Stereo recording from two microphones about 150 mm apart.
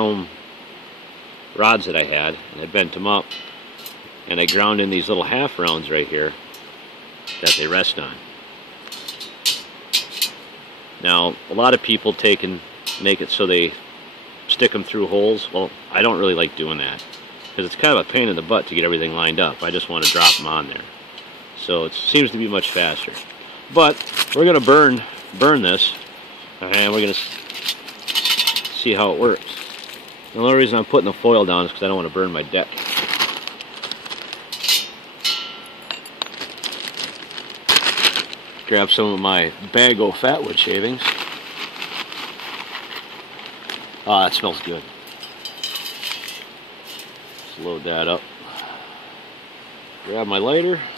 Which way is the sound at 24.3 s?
40° left (ahead or behind).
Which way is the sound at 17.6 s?
45° left (ahead or behind).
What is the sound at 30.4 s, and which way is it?
Speech, 45° left (ahead or behind).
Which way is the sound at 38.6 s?
35° left (ahead or behind).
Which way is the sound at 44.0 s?
40° left (ahead or behind).